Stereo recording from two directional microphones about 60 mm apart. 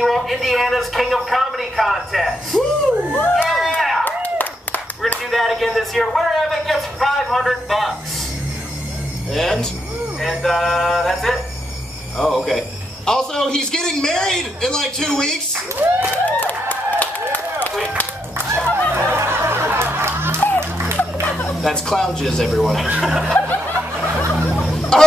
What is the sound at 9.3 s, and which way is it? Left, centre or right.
A man's voice, centre.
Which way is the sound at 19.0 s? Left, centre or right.
Right.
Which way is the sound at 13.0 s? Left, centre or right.
Centre.